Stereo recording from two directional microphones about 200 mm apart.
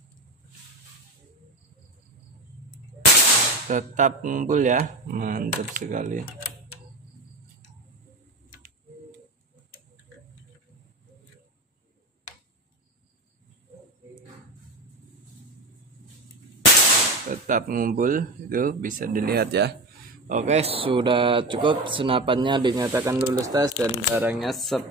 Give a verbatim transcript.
Tetap ngumpul ya, mantap sekali. Tetap ngumpul, itu bisa dilihat ya. Oke, sudah cukup senapannya, dinyatakan lulus tes dan barangnya set.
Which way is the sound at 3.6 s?
40° right (ahead or behind).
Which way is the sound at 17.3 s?
45° right (ahead or behind).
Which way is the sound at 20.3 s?
35° right (ahead or behind).